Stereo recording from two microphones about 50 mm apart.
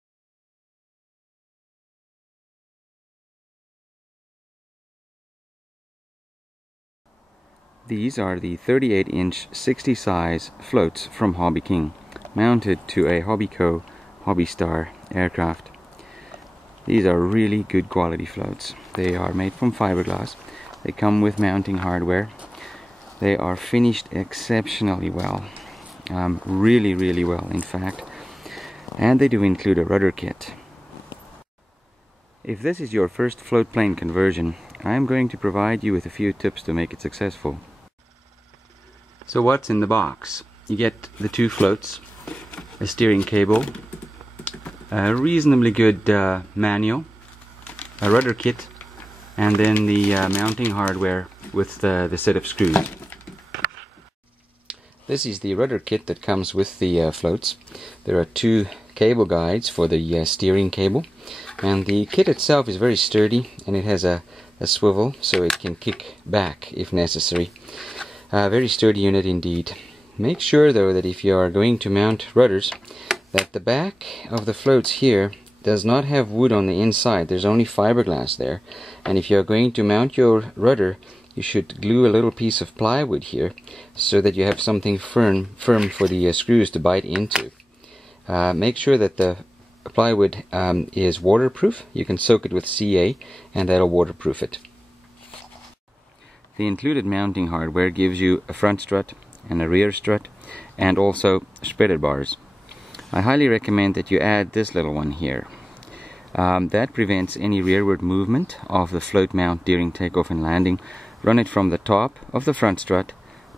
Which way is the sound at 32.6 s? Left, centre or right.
Centre.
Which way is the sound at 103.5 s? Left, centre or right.
Centre.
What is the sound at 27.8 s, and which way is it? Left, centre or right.
Speech, centre.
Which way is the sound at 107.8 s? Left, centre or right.
Centre.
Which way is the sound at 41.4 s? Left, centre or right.
Left.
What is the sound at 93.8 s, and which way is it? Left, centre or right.
Speech, centre.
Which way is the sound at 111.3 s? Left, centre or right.
Left.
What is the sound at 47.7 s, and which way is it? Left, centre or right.
Typing, left.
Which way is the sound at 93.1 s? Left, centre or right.
Centre.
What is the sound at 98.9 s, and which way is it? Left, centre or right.
Speech, centre.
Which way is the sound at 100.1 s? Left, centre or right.
Centre.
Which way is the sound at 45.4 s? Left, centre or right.
Centre.